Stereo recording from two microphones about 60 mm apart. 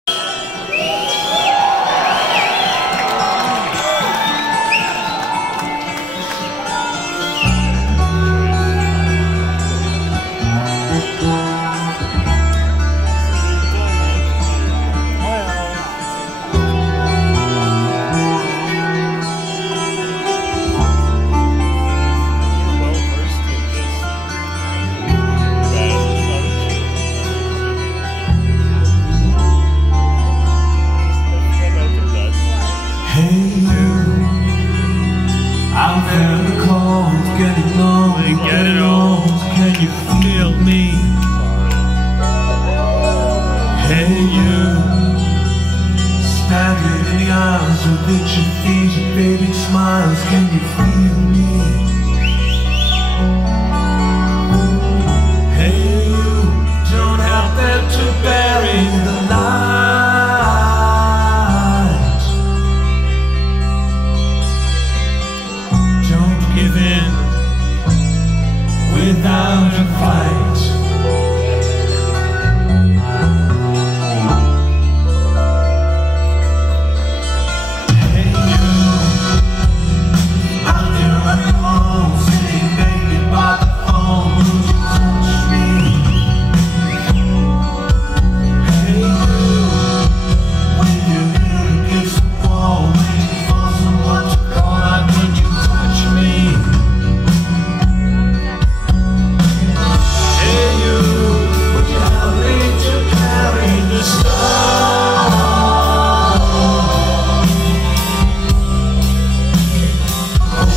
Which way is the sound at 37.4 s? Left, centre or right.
Centre.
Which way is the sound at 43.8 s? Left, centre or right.
Right.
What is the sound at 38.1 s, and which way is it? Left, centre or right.
Mantra, right.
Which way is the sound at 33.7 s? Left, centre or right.
Right.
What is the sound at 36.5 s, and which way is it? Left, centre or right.
Music, right.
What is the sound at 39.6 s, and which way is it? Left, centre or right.
Music, right.